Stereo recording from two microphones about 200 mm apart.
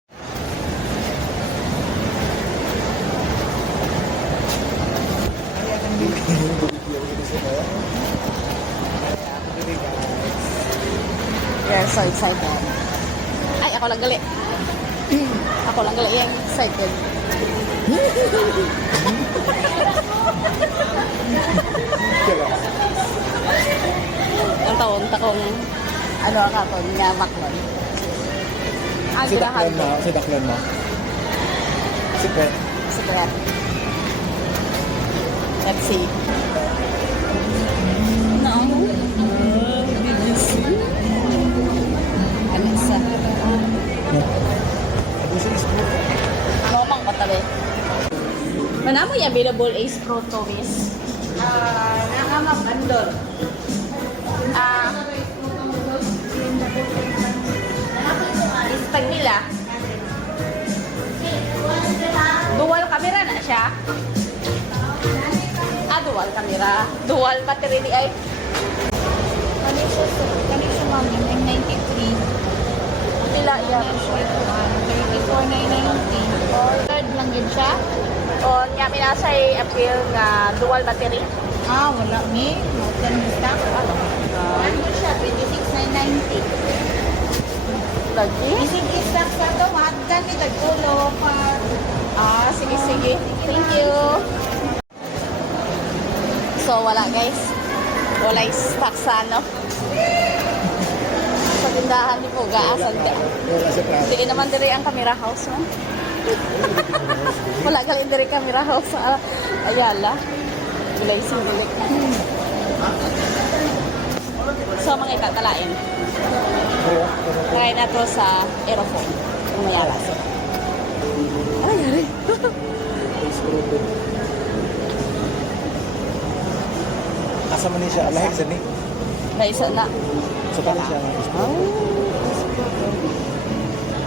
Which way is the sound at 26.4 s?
15° left (ahead or behind).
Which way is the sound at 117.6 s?
35° left (ahead or behind).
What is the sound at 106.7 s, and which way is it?
Speech, 15° left (ahead or behind).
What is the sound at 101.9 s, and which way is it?
Speech, 20° left (ahead or behind).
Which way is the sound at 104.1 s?
20° left (ahead or behind).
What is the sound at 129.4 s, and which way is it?
A woman's voice, 20° left (ahead or behind).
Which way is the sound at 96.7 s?
20° left (ahead or behind).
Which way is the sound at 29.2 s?
15° left (ahead or behind).